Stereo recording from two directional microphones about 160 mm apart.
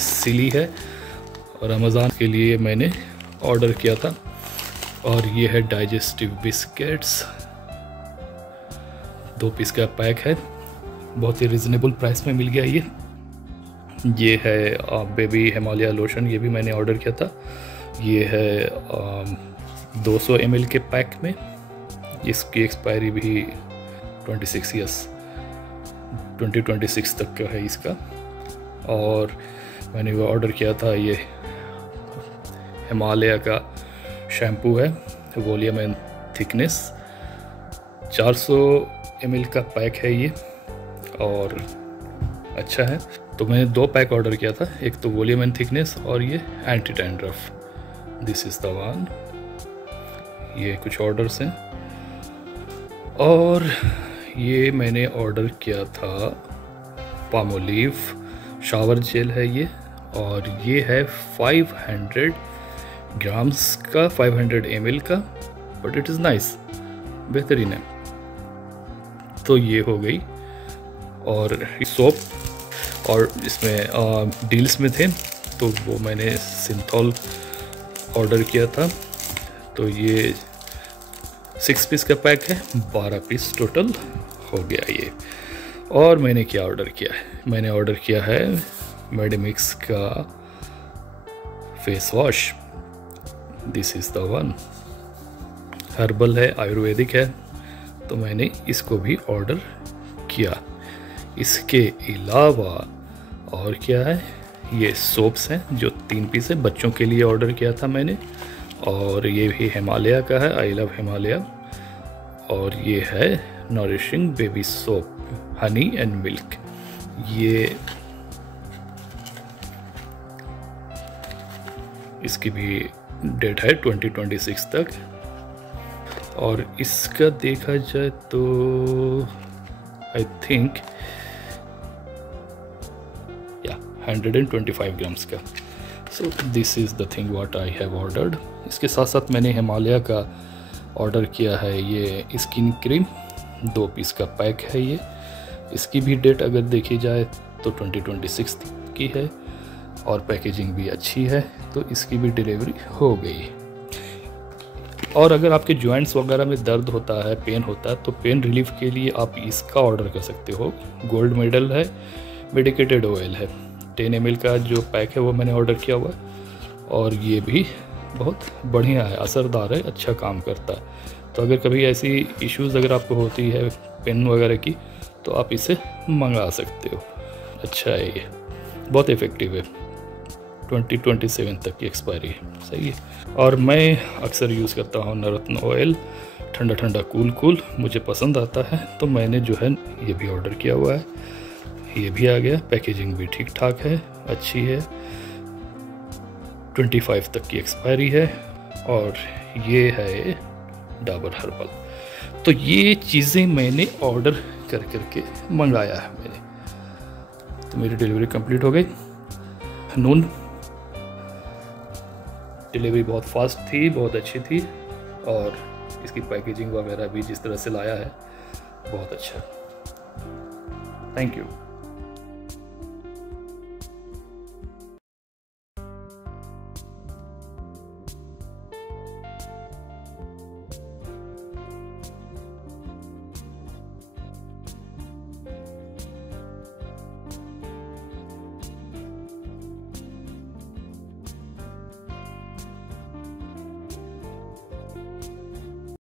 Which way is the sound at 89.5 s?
5° left (ahead or behind).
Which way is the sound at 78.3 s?
Centre (ahead or behind).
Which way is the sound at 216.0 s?
5° left (ahead or behind).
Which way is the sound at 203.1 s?
25° left (ahead or behind).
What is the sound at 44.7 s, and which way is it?
Speech, centre (ahead or behind).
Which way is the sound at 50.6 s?
5° left (ahead or behind).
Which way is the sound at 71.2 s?
5° left (ahead or behind).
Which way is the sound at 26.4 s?
Centre (ahead or behind).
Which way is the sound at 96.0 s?
5° left (ahead or behind).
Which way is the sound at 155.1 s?
5° left (ahead or behind).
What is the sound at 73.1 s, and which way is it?
Speech, centre (ahead or behind).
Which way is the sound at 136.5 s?
15° left (ahead or behind).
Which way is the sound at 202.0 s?
5° left (ahead or behind).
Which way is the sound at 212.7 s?
5° left (ahead or behind).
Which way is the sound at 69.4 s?
5° left (ahead or behind).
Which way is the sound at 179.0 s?
5° left (ahead or behind).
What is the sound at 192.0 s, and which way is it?
Speech, 5° left (ahead or behind).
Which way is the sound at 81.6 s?
5° left (ahead or behind).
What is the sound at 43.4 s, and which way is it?
Speech, 5° left (ahead or behind).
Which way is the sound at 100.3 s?
5° left (ahead or behind).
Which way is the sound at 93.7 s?
Centre (ahead or behind).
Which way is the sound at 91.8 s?
Centre (ahead or behind).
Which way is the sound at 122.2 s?
Centre (ahead or behind).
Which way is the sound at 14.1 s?
5° left (ahead or behind).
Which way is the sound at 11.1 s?
15° left (ahead or behind).